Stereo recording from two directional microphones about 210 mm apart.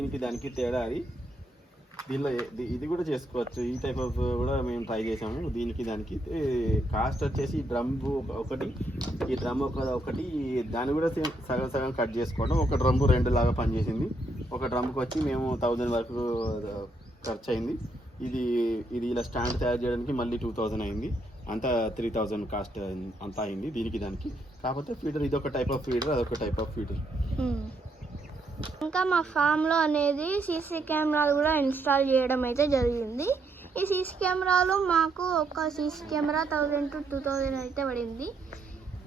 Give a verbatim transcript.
దీనికి దానికి తేడా అది. దీనిలో ఇది కూడా చేసుకోవచ్చు, ఈ టైప్ ఆఫ్ కూడా మేము ట్రై చేసాము. దీనికి దానికి కాస్ట్ వచ్చేసి డ్రమ్ ఒకటి, ఈ డ్రమ్ ఒక ఒకటి దాన్ని కూడా సేమ్ సగం సగం కట్ చేసుకోవడం. ఒక డ్రమ్ రెండు లాగా పనిచేసింది. ఒక డ్రమ్కి వచ్చి మేము థౌజండ్ వరకు ఖర్చు అయింది. ఇది ఇది ఇలా స్టాండ్ తయారు చేయడానికి మళ్ళీ టూ థౌజండ్ అయింది. అంతా త్రీ థౌజండ్ కాస్ట్ అంతా అయింది దీనికి దానికి. కాకపోతే ఫీడర్ ఇది ఒక టైప్ ఆఫ్ ఫీడర్, అదొక టైప్ ఆఫ్ ఫీడర్. ఇంకా మా ఫామ్లో అనేది సీసీ కెమెరాలు కూడా ఇన్స్టాల్ చేయడం అయితే జరిగింది. ఈ సీసీ కెమెరాలు మాకు ఒక CC camera thousand to two thousand అయితే పడింది.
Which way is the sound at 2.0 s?
5° left (ahead or behind).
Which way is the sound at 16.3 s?
25° left (ahead or behind).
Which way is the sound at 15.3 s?
5° left (ahead or behind).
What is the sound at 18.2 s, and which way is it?
Speech, 40° left (ahead or behind).